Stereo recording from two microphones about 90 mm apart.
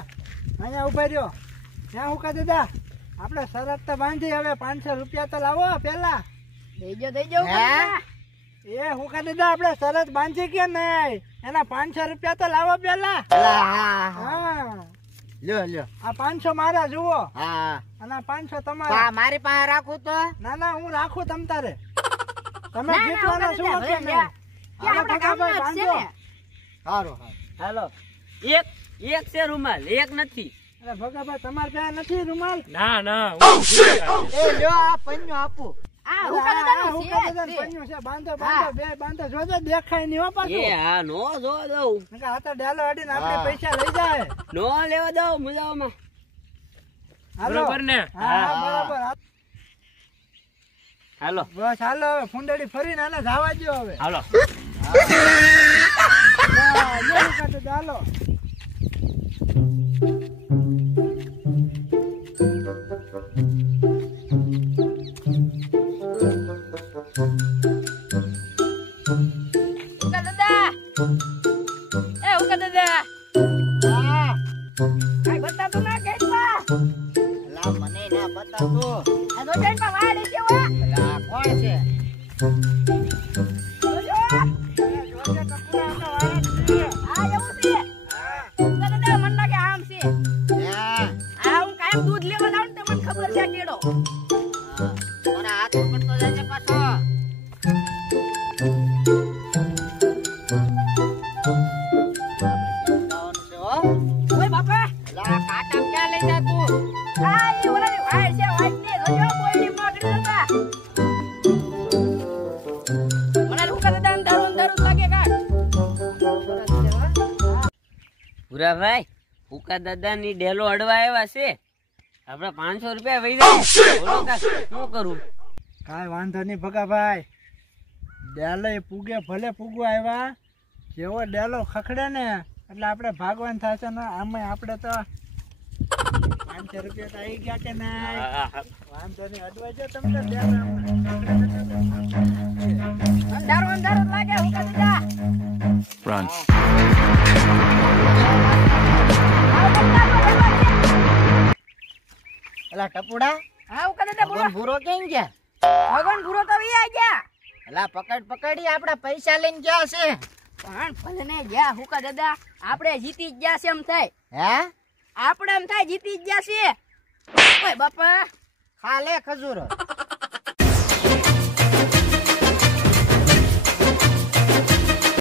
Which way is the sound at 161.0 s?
50° left (ahead or behind).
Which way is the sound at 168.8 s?
25° right (ahead or behind).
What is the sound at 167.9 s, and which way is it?
Speech, 45° left (ahead or behind).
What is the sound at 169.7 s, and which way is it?
Music, centre (ahead or behind).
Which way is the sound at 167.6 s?
35° left (ahead or behind).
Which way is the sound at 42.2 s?
30° left (ahead or behind).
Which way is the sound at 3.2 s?
40° left (ahead or behind).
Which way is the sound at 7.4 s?
20° right (ahead or behind).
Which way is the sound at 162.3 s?
25° left (ahead or behind).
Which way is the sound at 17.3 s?
20° right (ahead or behind).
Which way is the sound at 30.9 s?
45° left (ahead or behind).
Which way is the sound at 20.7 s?
15° left (ahead or behind).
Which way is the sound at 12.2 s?
15° right (ahead or behind).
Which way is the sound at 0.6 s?
40° left (ahead or behind).